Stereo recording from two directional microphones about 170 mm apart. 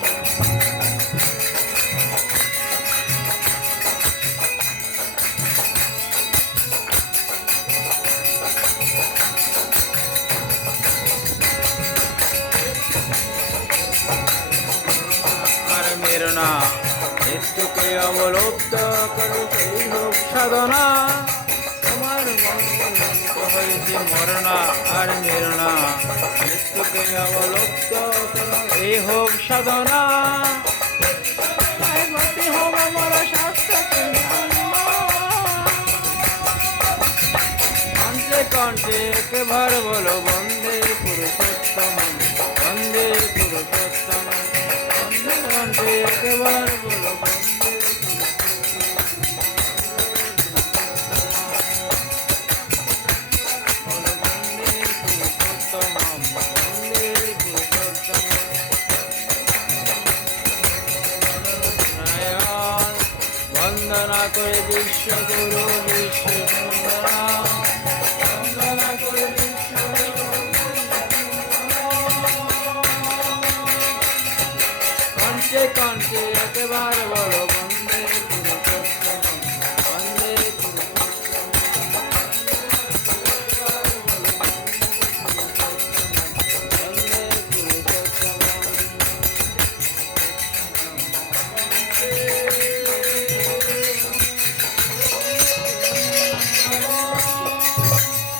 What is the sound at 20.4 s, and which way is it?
Music, 15° left (ahead or behind).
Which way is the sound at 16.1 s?
Centre (ahead or behind).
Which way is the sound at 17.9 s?
5° left (ahead or behind).